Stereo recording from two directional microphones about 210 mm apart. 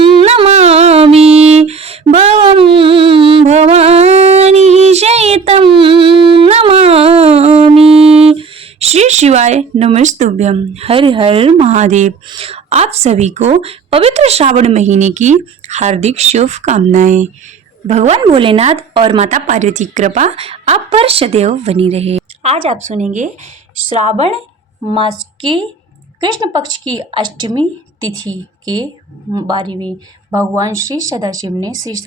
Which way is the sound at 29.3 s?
20° right (ahead or behind).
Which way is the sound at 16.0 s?
30° right (ahead or behind).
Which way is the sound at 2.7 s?
25° right (ahead or behind).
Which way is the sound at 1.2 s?
5° right (ahead or behind).